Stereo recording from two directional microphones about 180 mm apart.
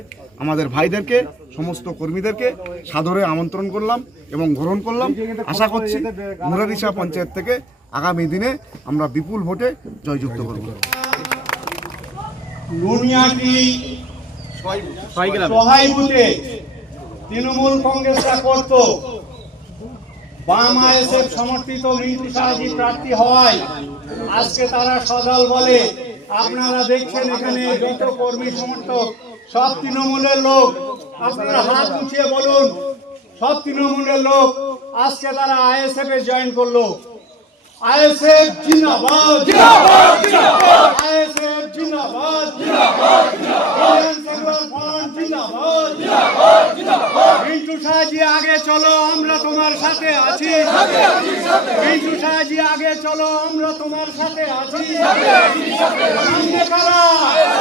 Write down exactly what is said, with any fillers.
আমাদের ভাইদেরকে সমস্ত কর্মীদেরকে সাদরে আমন্ত্রণ করলাম এবং গ্রহণ করলাম। আশা করছি মুরারিশাহ পঞ্চায়েত থেকে আগামী দিনে আমরা বিপুল ভোটে জয়যুক্ত করব। তৃণমূল কংগ্রেসরা করত, বাম আইএসএফ সমর্থিত মিন্টু শাহজি প্রার্থী হওয়ায় আজকে তারা সদল বলে। আপনারা দেখছেন এখানে যত কর্মী সমর্থক সব তৃণমূলের লোক। আপনারা হাত উঠিয়ে বলুন সব তৃণমূলের লোক। আজকে তারা আইএসএফ এ জয়েন করলো। আইএসএফ জিন্দাবাদ, জিন্দাবাদ, জিন্দাবাদ। আইএসএফ জিন্দাবাদ, জিন্দাবাদ, জিন্দাবাদ। জিন্দাবাদ, জিন্দাবাদ, জিন্দাবাদ। মিন্টু শাহজি আগে চলো, আমরা তোমার সাথে আছি। মিন্টু শাহজি আগে চলো, আমরা তোমার সাথে আছি। সামনে কারা?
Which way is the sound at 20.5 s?
35° left (ahead or behind).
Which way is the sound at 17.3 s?
40° left (ahead or behind).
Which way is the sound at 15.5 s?
35° left (ahead or behind).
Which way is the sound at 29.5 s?
20° left (ahead or behind).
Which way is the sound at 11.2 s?
Centre (ahead or behind).